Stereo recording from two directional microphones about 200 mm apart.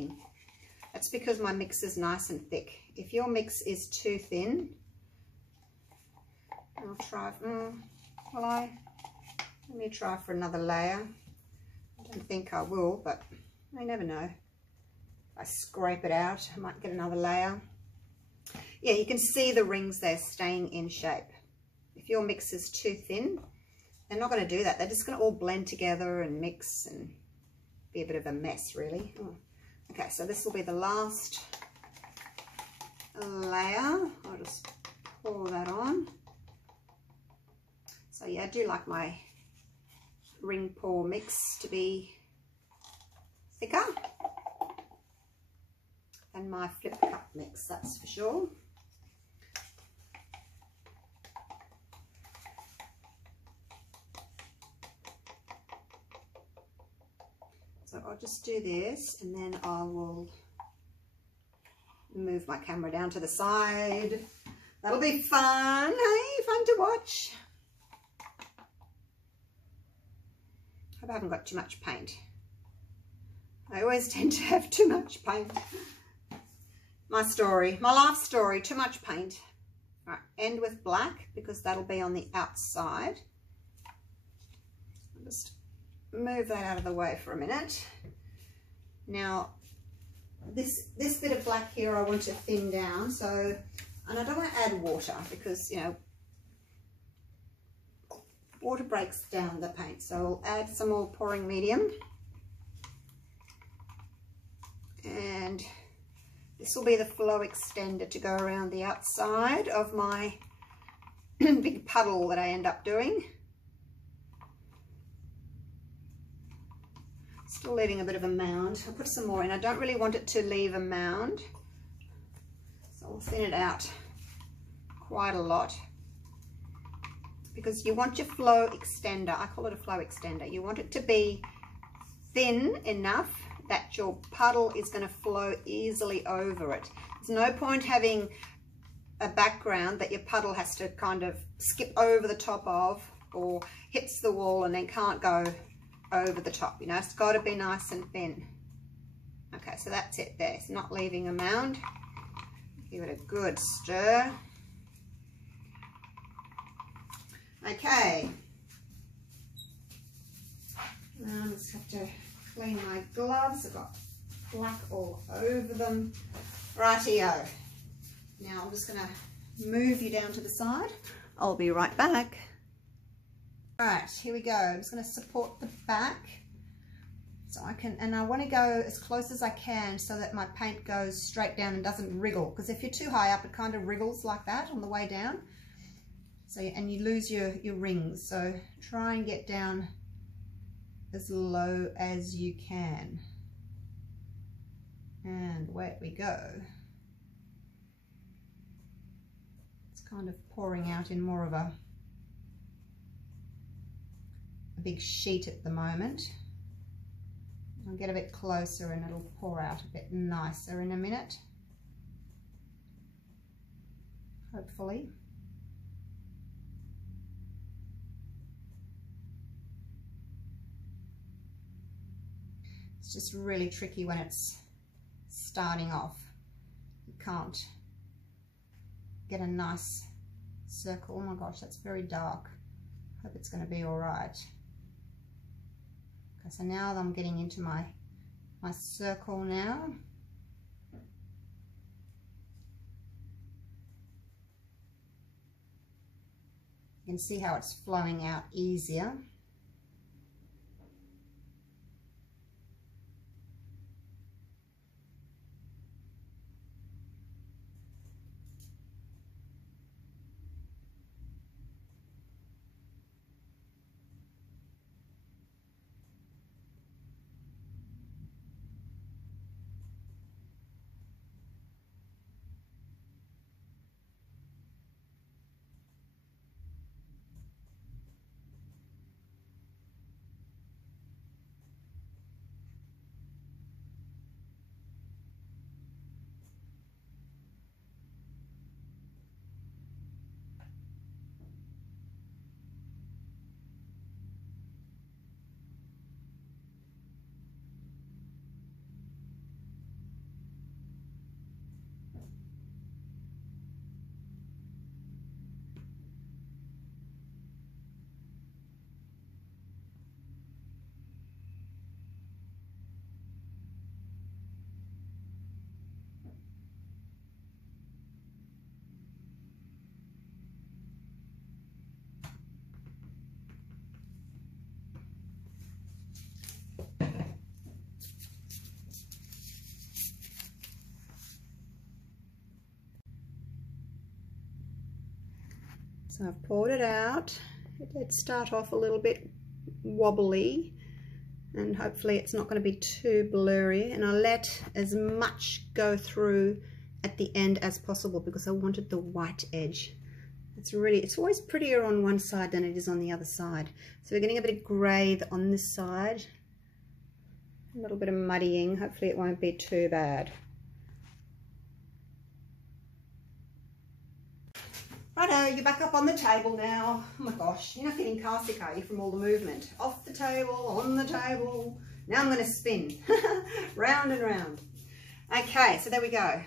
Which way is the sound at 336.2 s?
5° right (ahead or behind).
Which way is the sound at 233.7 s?
20° left (ahead or behind).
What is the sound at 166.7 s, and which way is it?
A woman's voice, centre (ahead or behind).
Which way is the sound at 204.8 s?
20° left (ahead or behind).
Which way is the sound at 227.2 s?
20° left (ahead or behind).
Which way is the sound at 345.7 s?
5° right (ahead or behind).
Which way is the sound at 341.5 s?
10° right (ahead or behind).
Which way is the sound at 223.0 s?
20° left (ahead or behind).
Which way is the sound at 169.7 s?
35° left (ahead or behind).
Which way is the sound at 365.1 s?
35° left (ahead or behind).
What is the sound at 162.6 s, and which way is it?
Speech, 30° right (ahead or behind).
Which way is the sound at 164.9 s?
30° right (ahead or behind).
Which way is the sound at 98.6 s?
5° right (ahead or behind).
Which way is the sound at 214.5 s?
20° left (ahead or behind).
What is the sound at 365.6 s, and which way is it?
Speech, 55° left (ahead or behind).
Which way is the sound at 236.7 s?
20° left (ahead or behind).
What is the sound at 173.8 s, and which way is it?
A woman's voice, 20° left (ahead or behind).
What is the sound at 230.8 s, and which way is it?
Speech, 20° left (ahead or behind).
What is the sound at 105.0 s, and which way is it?
Speech, 5° left (ahead or behind).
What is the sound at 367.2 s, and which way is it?
Speech, 30° left (ahead or behind).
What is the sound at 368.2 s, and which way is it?
A woman's voice, 5° left (ahead or behind).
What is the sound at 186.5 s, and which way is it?
A woman's voice, 20° left (ahead or behind).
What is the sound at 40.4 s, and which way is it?
Speech, 10° right (ahead or behind).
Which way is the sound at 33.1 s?
10° right (ahead or behind).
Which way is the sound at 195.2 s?
15° left (ahead or behind).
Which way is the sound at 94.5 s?
10° right (ahead or behind).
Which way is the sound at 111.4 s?
5° left (ahead or behind).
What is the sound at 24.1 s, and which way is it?
Speech, 5° left (ahead or behind).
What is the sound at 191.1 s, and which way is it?
Speech, 20° left (ahead or behind).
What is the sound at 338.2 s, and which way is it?
Speech, 10° right (ahead or behind).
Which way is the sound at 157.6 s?
15° right (ahead or behind).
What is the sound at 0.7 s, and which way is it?
Speech, 5° left (ahead or behind).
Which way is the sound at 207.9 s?
20° left (ahead or behind).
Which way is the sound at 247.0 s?
25° left (ahead or behind).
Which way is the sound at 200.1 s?
20° left (ahead or behind).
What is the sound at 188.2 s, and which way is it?
Speech, 20° left (ahead or behind).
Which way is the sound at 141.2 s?
Centre (ahead or behind).